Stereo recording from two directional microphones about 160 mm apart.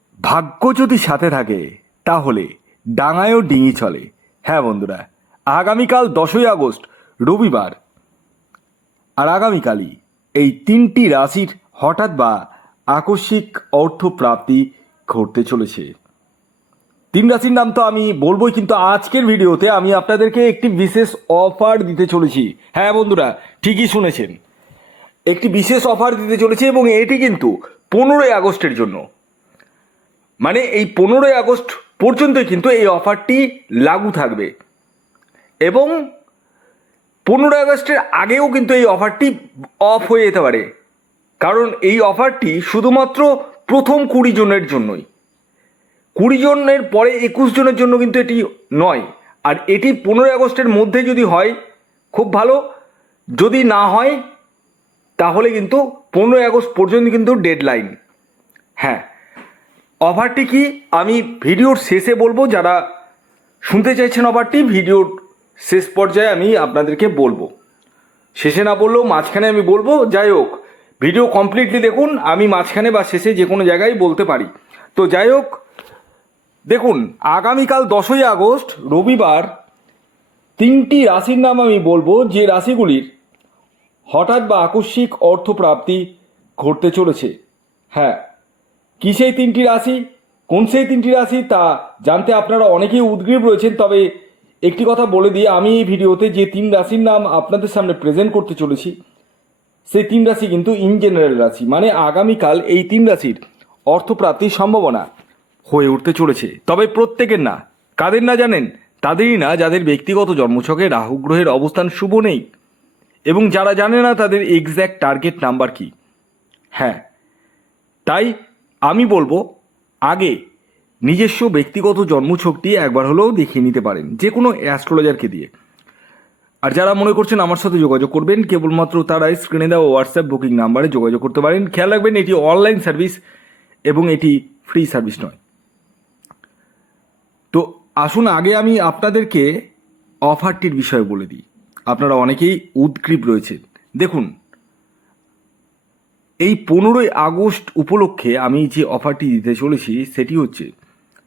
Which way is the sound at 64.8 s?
5° left (ahead or behind).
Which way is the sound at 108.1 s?
10° right (ahead or behind).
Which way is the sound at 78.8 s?
40° right (ahead or behind).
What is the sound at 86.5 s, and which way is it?
Speech, 40° right (ahead or behind).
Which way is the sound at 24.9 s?
30° right (ahead or behind).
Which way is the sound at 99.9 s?
40° right (ahead or behind).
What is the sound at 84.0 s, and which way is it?
A man's voice, 35° right (ahead or behind).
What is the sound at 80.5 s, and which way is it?
A man's voice, 35° right (ahead or behind).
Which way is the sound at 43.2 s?
Centre (ahead or behind).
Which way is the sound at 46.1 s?
5° right (ahead or behind).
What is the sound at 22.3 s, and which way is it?
A man's voice, 35° right (ahead or behind).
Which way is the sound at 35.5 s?
5° right (ahead or behind).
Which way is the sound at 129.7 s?
10° right (ahead or behind).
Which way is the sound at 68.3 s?
5° right (ahead or behind).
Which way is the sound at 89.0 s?
40° right (ahead or behind).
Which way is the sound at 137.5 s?
15° right (ahead or behind).